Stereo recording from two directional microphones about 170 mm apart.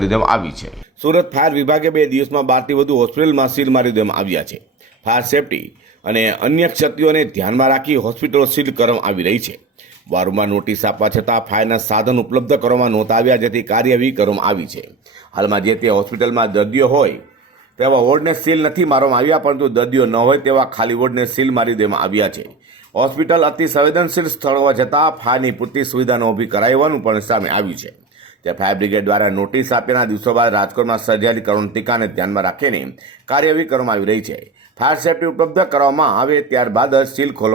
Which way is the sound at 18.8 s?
30° right (ahead or behind).